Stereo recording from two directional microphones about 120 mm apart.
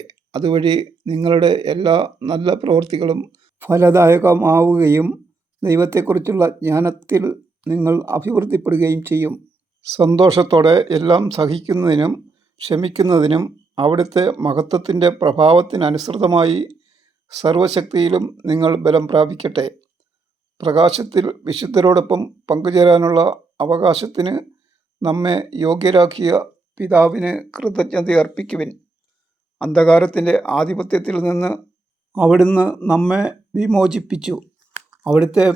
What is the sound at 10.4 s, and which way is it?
Speech, 30° right (ahead or behind).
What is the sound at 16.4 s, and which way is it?
Speech, 60° right (ahead or behind).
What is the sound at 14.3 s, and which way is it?
Speech, 30° right (ahead or behind).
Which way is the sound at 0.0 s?
35° right (ahead or behind).